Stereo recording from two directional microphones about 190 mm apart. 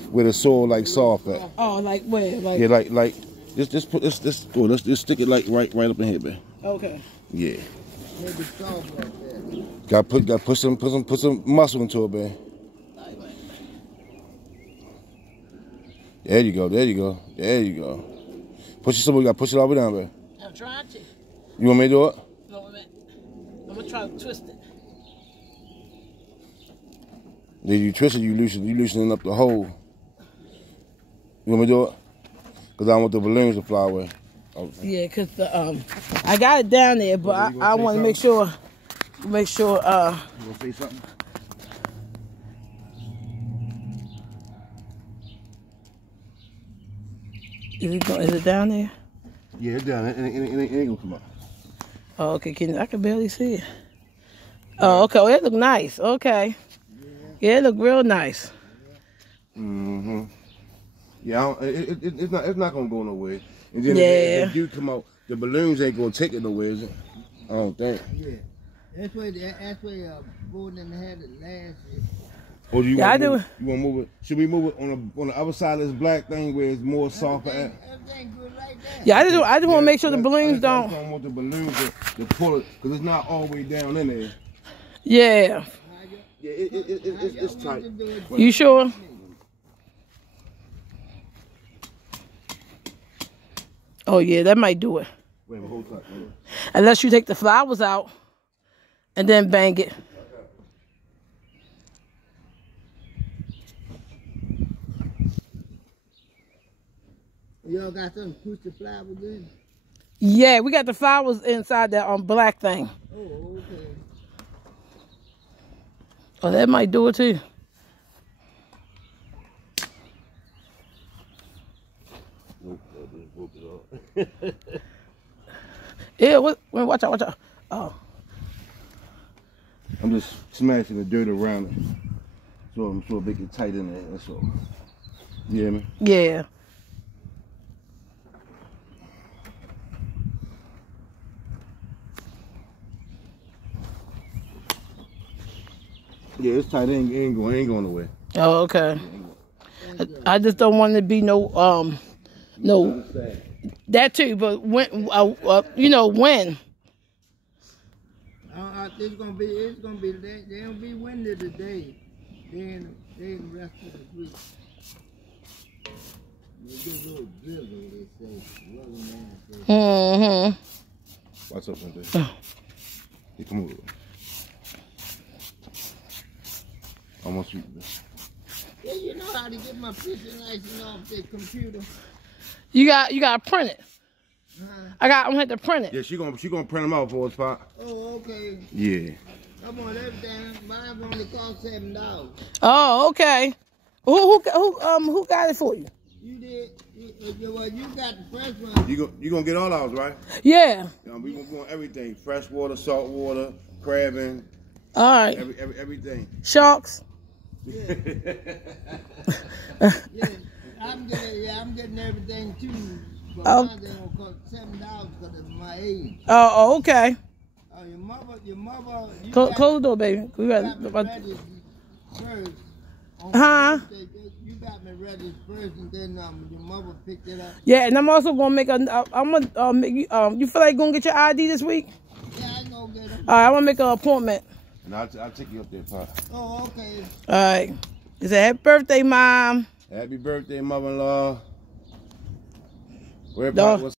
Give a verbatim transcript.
where the soil like soft at. Oh, like where? Like yeah, like like just just put this this oh let's just stick it like right right up in here, man. Okay. Yeah. Maybe soft right there. Got put got put some put some put some muscle into it, man. There you go, there you go, there you go. Push it somewhere, you gotta push it all the way down, man. I'm trying to. You want me to do it? No, man. I'm gonna try to twist it. Then you twist it, you loosen, you loosening up the hole. You want me to do it? Cause I don't want the balloons to fly away. Oh. Yeah, cause the, um, I got it down there, but I, I want to make sure, make sure. Uh, you gonna say something? Is it, is it down there? Yeah, it's down there. It, it, it, it ain't gonna come up. Oh, okay. Can I can barely see it. Oh, okay. Well, it look nice. Okay. Yeah, it look real nice. Mm-hmm. Yeah, it, it, it, it's not. It's not gonna go nowhere. And then yeah. If, if you come out, the balloons ain't gonna take it nowhere, is it? I don't think. Yeah. That's why. That's why. Uh, Borden had it last year. Or do you yeah, want I do. It, you want to move it? Should we move it on the on the other side of this black thing where it's more softer at? Everything good like that. Yeah, I just I just yeah, want to make sure the balloons don't. I don't want the balloons to, to pull it because it's not all the way down in there. Yeah. Yeah, it, it, it, it, it's, it's tight. You sure? Oh yeah, that might do it. Wait, hold tight. Unless you take the flowers out and then bang it. Y'all got something to push the flowers in? Yeah, we got the flowers inside that um, black thing. Oh, okay. Oh, that might do it too. Yeah, what, watch out, watch out. Oh. I'm just smashing the dirt around it. So I'm so big and tight in there, that's all. You hear me? Yeah. Yeah, it's tight. It ain't, ain't going, ain't going nowhere. Oh, okay. I, I just don't want it to be no, um, no, that too. But when, uh, uh, you know, when. Uh, it's gonna be, it's gonna be. They, they'll be windy today. Then, then the rest of the week. They get a little drizzle. They say. Mm-hmm. What's up, Cynthia? Oh. Hey, come over. Almost you. Yeah, you know how to get my picture license off the computer. You got, you got to print it. Uh-huh. I got, I'm gonna have to print it. Yeah, she gonna, she gonna print them out for us, Pop. Oh, okay. Yeah. Come on, everything. Mine only cost seven dollars. Oh, okay. Who, who, who, um, who got it for you? You did. You, well, you got the fresh one. You go, you gonna get all ours, right? Yeah. You know, we gonna go on everything: fresh water, salt water, crabbing. All right. Every, every, everything. Sharks. Yeah. Yeah, I'm getting, yeah, I'm getting everything too. But oh. Mine's gonna cost seven dollars because of my age. Oh, okay. Oh, your mother, your mother. You close, got, close the door, baby. We got, got me ready first. Huh? Birthday, you got me ready first, and then um, your mother picked it up. Yeah, and I'm also gonna make a. Uh, I'm gonna uh, make you. Um, you feel like gonna get your I D this week? Yeah, I gonna get it. All right, I'm gonna make an appointment. And I'll, I'll take you up there, Pop. Oh, okay. All right. It's a happy birthday, Mom. Happy birthday, mother-in-law. Where, Pop?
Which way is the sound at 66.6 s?
30° left (ahead or behind).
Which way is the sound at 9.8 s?
30° left (ahead or behind).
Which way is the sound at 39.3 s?
Centre (ahead or behind).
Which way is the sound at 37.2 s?
20° left (ahead or behind).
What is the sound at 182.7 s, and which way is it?
Speech, 5° left (ahead or behind).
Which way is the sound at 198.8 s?
15° left (ahead or behind).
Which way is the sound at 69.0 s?
55° left (ahead or behind).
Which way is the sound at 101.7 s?
10° left (ahead or behind).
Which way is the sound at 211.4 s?
35° left (ahead or behind).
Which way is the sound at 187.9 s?
55° left (ahead or behind).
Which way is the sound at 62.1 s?
20° left (ahead or behind).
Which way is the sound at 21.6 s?
25° left (ahead or behind).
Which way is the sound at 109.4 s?
20° left (ahead or behind).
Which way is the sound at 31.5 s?
25° left (ahead or behind).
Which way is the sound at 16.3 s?
25° left (ahead or behind).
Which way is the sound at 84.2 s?
5° left (ahead or behind).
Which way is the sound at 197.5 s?
35° left (ahead or behind).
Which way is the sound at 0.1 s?
25° left (ahead or behind).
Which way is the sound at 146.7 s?
25° left (ahead or behind).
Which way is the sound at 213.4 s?
15° left (ahead or behind).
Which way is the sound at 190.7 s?
60° left (ahead or behind).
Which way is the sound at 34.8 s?
50° left (ahead or behind).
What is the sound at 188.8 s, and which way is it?
Speech, 5° left (ahead or behind).